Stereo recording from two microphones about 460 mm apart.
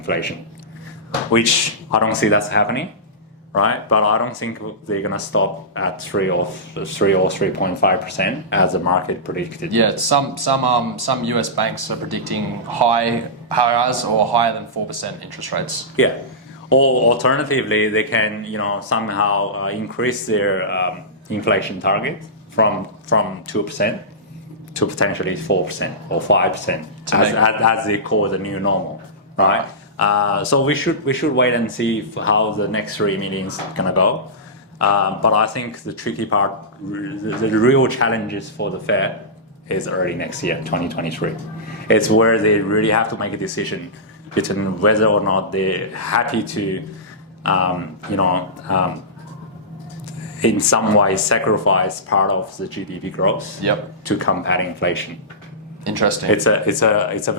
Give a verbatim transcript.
inflation, which I don't see that's happening, right? But I don't think they're gonna stop at three or three or three point five percent as the market predicted. Yeah, some some um some U S banks are predicting high higher or higher than four percent interest rates. Yeah, or alternatively, they can you know somehow uh, increase their um, inflation target from from two percent to potentially four percent or five percent, as, as as they call the new normal, right? Uh, so we should we should wait and see how the next three meetings gonna go. Uh, but I think the tricky part, the, the real challenges for the Fed is early next year, twenty twenty-three. It's where they really have to make a decision between whether or not they're happy to, um, you know, um, in some way sacrifice part of the G D P growth yep. to combat inflation. Interesting. It's a it's a it's a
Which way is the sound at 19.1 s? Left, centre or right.
Left.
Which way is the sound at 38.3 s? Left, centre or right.
Left.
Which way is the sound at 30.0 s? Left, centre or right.
Left.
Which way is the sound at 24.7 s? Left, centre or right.
Left.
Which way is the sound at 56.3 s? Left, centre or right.
Left.